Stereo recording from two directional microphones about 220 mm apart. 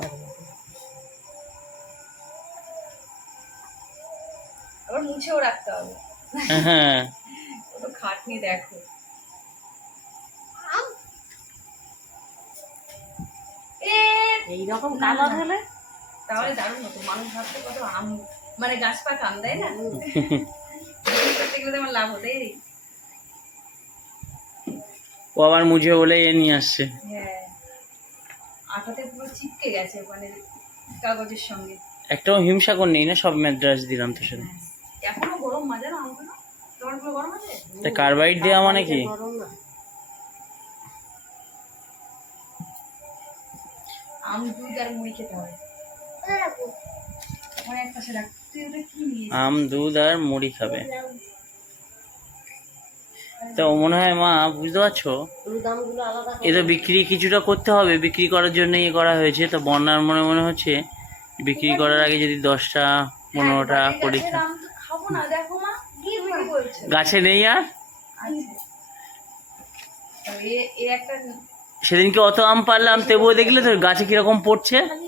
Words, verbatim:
আবার মুছেও রাখতে হবে। হ্যাঁ কত খাটনি দেখো। এইরকম কালার হলে তাহলে দারুণ হতো। মানুষ ভাবতে কত আম মানে গাছ পাকা আম দেয় না, করতে গেলে আমার লাভ হতো। ও আবার মুঝে বলে এ নিয়ে আসছে। হ্যাঁ আটাতে পুরো চিপকে গেছে মানে কাগজের সঙ্গে। একটাও হিমসাগর নেই না, সব ম্যাদ্রাস দিলাম তো সেটা। এখনো গরম মাজা না আমগুলো? তোমার গুলো গরম আছে? তা কার্বাইড দেওয়া মানে কি? আম দুধ আর মুড়ি খেতে হবে। আম দুধ আর মুড়ি খাবে তো মনে হয় মা, বুঝতে পারছো? এ তো বিক্রি কিছুটা করতে হবে, বিক্রি করার জন্য ইয়ে করা হয়েছে। তো বন্যার মনে মনে হচ্ছে বিক্রি করার আগে যদি দশটা পনেরোটা করে গাছে নেই। আর সেদিনকে অত আম পারলাম, তবুও দেখলে তো গাছে কিরকম পড়ছে।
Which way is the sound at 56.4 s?
10° right (ahead or behind).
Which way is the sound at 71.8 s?
10° right (ahead or behind).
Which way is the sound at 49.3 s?
15° right (ahead or behind).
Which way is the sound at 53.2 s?
10° right (ahead or behind).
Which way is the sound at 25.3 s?
15° right (ahead or behind).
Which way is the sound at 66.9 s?
10° right (ahead or behind).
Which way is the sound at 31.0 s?
20° right (ahead or behind).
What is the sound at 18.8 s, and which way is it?
Speech, 15° right (ahead or behind).